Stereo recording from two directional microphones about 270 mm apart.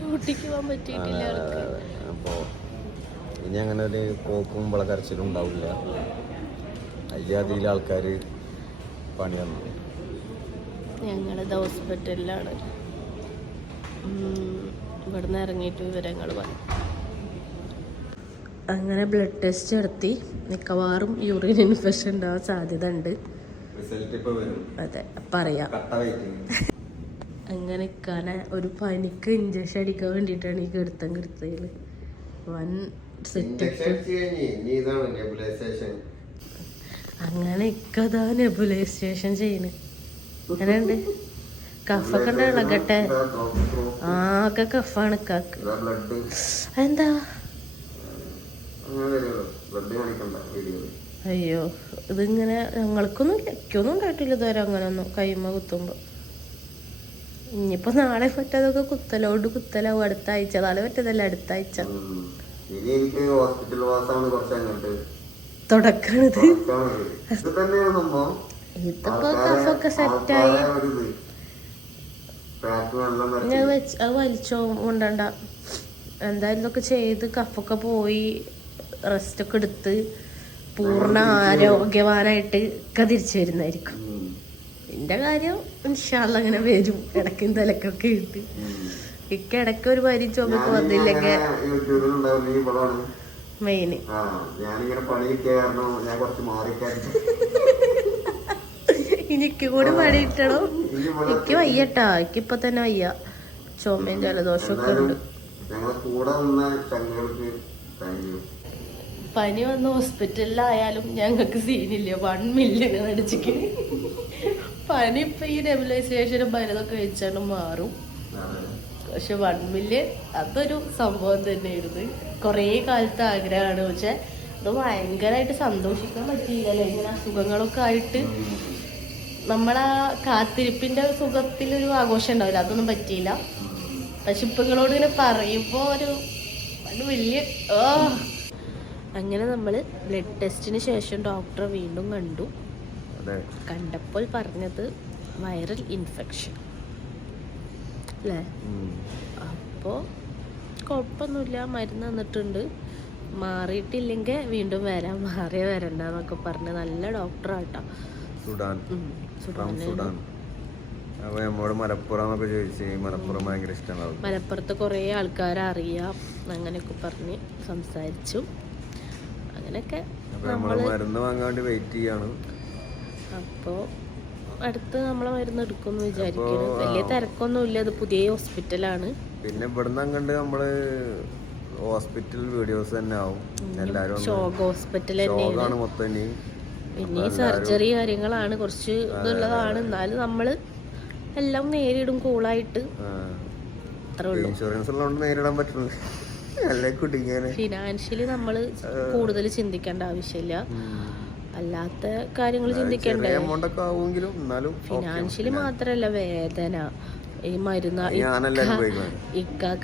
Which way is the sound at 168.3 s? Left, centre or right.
Centre.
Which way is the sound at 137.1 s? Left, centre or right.
Centre.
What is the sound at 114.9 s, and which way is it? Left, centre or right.
A woman's voice, centre.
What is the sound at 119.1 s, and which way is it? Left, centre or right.
A woman's voice, centre.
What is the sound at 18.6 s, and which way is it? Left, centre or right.
A woman's voice, centre.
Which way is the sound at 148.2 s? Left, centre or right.
Centre.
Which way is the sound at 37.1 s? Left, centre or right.
Centre.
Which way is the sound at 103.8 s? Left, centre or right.
Centre.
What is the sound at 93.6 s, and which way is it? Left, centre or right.
A woman's voice, centre.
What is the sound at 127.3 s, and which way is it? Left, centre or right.
A woman's voice, centre.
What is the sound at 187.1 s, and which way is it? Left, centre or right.
A woman's voice, centre.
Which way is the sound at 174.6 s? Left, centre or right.
Centre.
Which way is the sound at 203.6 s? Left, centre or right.
Centre.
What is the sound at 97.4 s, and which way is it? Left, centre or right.
Giggle, centre.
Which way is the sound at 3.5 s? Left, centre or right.
Centre.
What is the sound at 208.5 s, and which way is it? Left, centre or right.
A woman's voice, centre.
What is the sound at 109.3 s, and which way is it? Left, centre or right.
A woman's voice, centre.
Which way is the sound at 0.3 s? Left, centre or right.
Centre.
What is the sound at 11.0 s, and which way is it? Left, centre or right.
Speech, centre.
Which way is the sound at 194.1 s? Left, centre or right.
Centre.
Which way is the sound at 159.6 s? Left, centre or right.
Centre.